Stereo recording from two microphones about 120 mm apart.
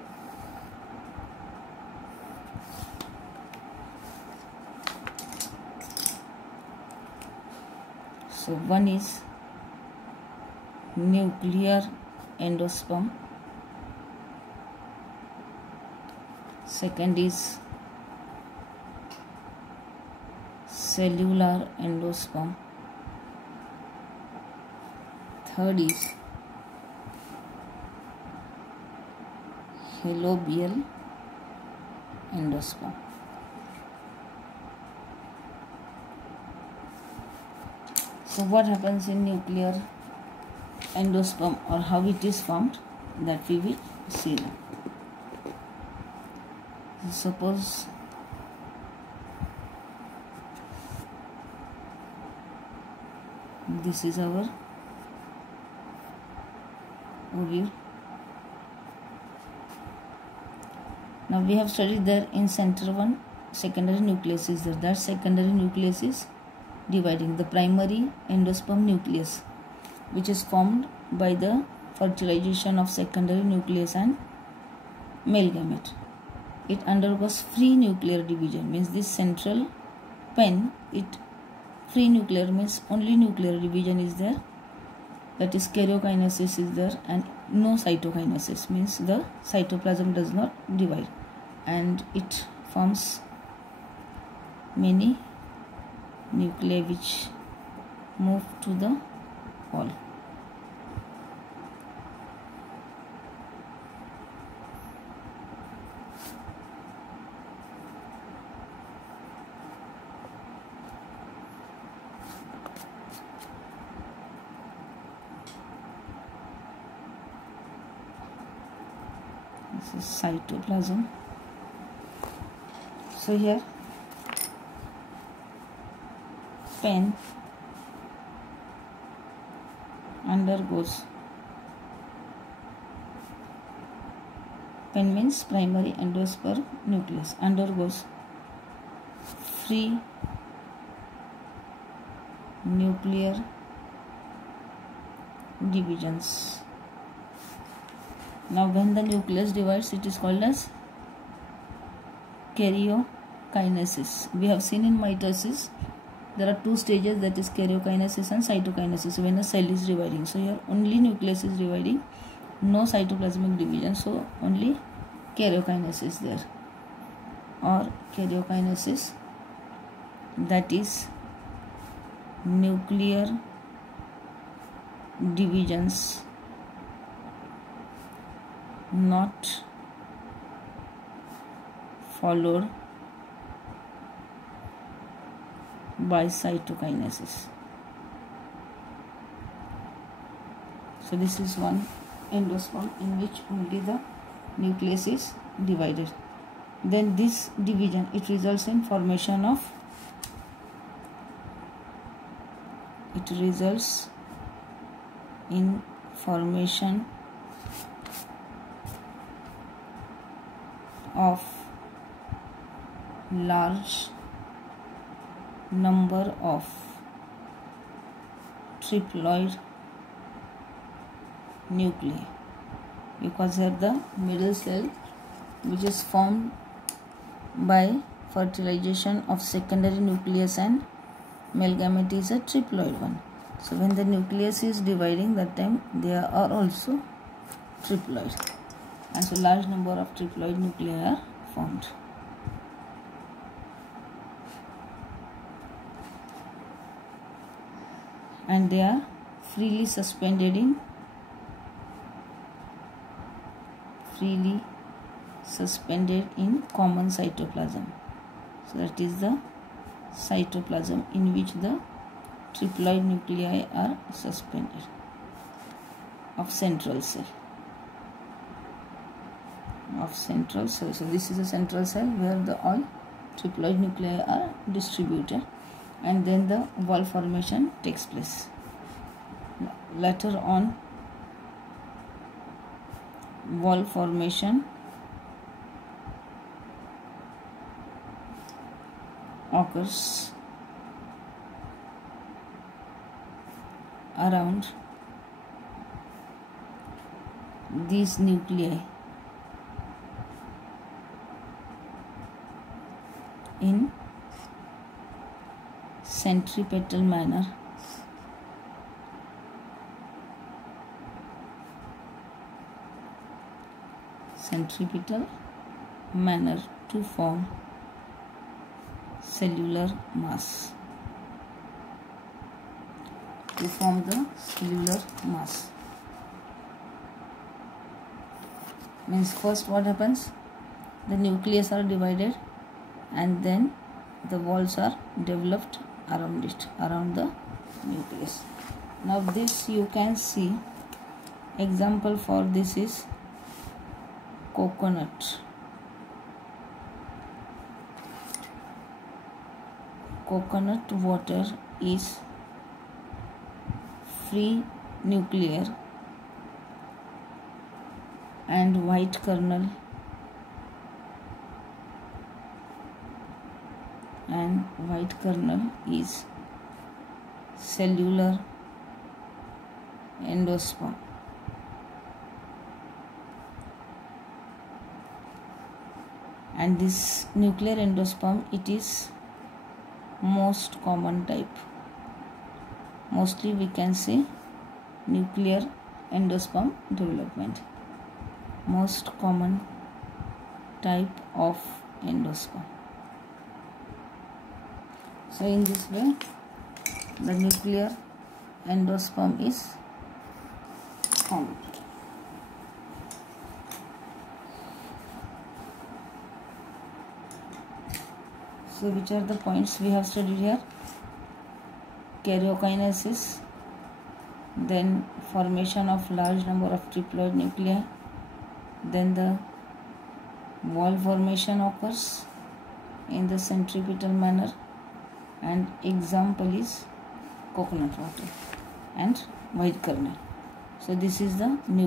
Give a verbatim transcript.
So one is nuclear endosperm, second is cellular endosperm, third is halobial endosperm. So what happens in nuclear endosperm, or how it is formed, that we will see now. Suppose this is our ovule. Now we have studied there in center one secondary nucleus is there. That secondary nucleus is dividing the primary endosperm nucleus, which is formed by the fertilization of secondary nucleus and male gamete. It undergoes free nuclear division, means this central pen, it free nuclear means only nuclear division is there, that is karyokinesis is there, and no cytokinesis means the cytoplasm does not divide, and it forms many nuclei which move to the wall. This is cytoplasm. So here pen undergoes, pen means primary endosperm nucleus, undergoes free nuclear divisions. Now when the nucleus divides, it is called as karyokinesis. We have seen in mitosis there are two stages, that is karyokinesis and cytokinesis, when a cell is dividing. So here only nucleus is dividing, no cytoplasmic division, so only karyokinesis there, or karyokinesis, that is nuclear divisions not followed by cytokinesis. So this is one endosperm in which only the nucleus is divided. Then this division, it results in formation of, it results in formation of large number of triploid nuclei, because here the middle cell, which is formed by fertilization of secondary nucleus and Male gamete is a triploid one. So when the nucleus is dividing, that time they are also triploid. And so large number of triploid nuclei are formed. And they are freely suspended in freely suspended in common cytoplasm. So that is the cytoplasm in which the triploid nuclei are suspended of central cell. Of central cell. So this is a central cell where the all triploid nuclei are distributed, and then the wall formation takes place. Later on, wall formation occurs around these nuclei in centripetal manner centripetal manner to form cellular mass to form the cellular mass. Means first what happens, the nucleus are divided and then the walls are developed around it, around the nucleus. Now this you can see, example for this is coconut. Coconut water is free nuclear and white kernel and white kernel is cellular endosperm. And this nuclear endosperm, it is most common type. Mostly we can say nuclear endosperm development. Most common type of endosperm. So in this way, the nuclear endosperm is formed. So which are the points we have studied here? Karyokinesis, then formation of large number of triploid nuclei, then the wall formation occurs in the centripetal manner, and example is coconut water and white kernel. So this is the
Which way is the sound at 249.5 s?
90° left.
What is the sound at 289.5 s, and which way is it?
Speech, 65° left (ahead or behind).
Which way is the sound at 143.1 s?
85° left.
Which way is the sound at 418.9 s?
60° left (ahead or behind).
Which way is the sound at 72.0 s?
60° left (ahead or behind).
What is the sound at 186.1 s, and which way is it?
Speech, 60° left (ahead or behind).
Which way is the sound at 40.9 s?
55° left (ahead or behind).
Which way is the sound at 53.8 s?
65° left (ahead or behind).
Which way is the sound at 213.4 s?
75° left (ahead or behind).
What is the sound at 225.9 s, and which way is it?
Speech, 35° left (ahead or behind).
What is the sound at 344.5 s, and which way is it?
Speech, 50° left (ahead or behind).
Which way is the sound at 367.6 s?
45° left (ahead or behind).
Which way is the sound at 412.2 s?
55° left (ahead or behind).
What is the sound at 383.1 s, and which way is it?
Speech, 50° left (ahead or behind).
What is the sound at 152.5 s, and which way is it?
Speech, 55° left (ahead or behind).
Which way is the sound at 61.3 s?
70° left (ahead or behind).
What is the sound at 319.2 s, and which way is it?
Speech, 55° left (ahead or behind).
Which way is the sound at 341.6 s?
55° left (ahead or behind).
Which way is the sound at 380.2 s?
50° left (ahead or behind).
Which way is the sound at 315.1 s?
60° left (ahead or behind).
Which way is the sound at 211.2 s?
65° left (ahead or behind).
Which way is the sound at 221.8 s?
60° left (ahead or behind).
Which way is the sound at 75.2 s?
60° left (ahead or behind).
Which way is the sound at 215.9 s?
60° left (ahead or behind).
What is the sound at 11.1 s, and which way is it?
Speech, 60° left (ahead or behind).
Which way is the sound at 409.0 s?
50° left (ahead or behind).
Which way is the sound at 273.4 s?
45° left (ahead or behind).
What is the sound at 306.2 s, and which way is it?
Speech, 60° left (ahead or behind).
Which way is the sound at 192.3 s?
40° left (ahead or behind).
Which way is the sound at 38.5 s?
75° left (ahead or behind).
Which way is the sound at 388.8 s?
55° left (ahead or behind).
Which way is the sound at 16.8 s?
60° left (ahead or behind).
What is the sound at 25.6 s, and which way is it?
Speech, 40° left (ahead or behind).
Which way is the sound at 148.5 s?
60° left (ahead or behind).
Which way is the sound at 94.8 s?
65° left (ahead or behind).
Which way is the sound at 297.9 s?
75° left (ahead or behind).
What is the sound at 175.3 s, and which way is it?
Speech, 60° left (ahead or behind).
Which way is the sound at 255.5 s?
75° left (ahead or behind).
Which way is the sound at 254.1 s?
80° left.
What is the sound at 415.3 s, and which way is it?
Speech, 60° left (ahead or behind).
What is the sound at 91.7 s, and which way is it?
Speech, 70° left (ahead or behind).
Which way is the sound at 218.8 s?
60° left (ahead or behind).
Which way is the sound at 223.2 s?
60° left (ahead or behind).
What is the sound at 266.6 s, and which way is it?
Speech, 60° left (ahead or behind).